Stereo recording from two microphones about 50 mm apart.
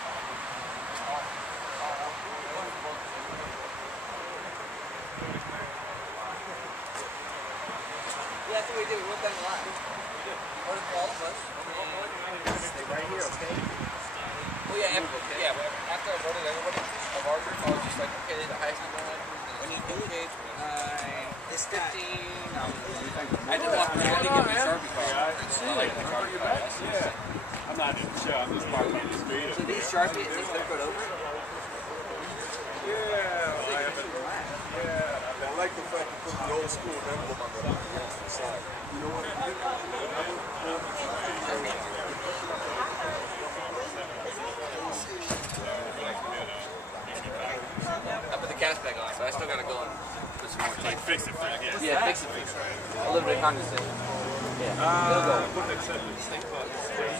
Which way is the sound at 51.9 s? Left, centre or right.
Right.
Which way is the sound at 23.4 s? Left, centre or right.
Left.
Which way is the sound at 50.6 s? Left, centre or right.
Right.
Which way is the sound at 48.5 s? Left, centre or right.
Right.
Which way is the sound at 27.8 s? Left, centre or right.
Left.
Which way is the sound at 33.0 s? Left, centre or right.
Left.